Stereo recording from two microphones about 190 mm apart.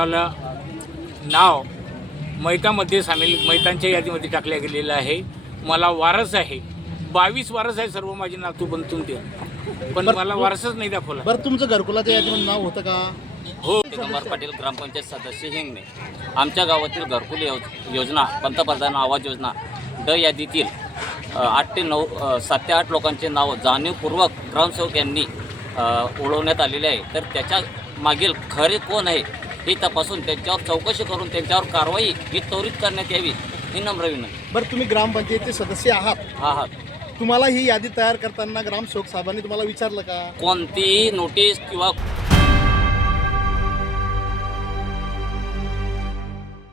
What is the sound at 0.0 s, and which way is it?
Speech, centre (ahead or behind).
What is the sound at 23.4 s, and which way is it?
Speech, 5° left (ahead or behind).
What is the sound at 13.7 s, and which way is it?
Speech, centre (ahead or behind).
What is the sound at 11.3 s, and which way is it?
A man's voice, 25° left (ahead or behind).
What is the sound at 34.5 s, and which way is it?
Speech, 15° left (ahead or behind).